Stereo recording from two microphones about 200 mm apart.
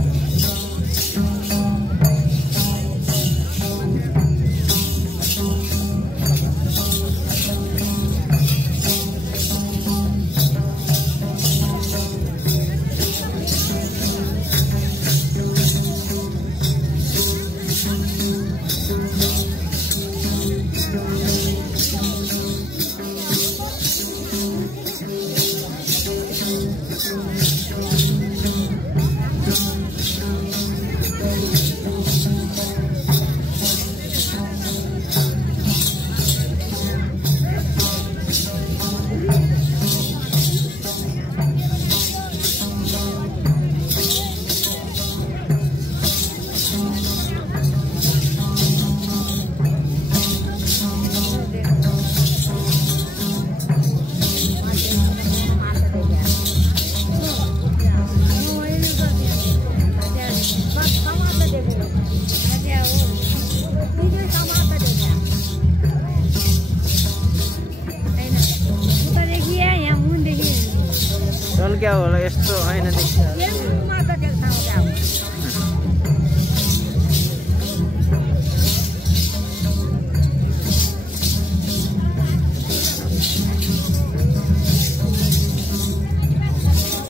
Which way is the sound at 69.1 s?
30° right (ahead or behind).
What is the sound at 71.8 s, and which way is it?
Speech, centre (ahead or behind).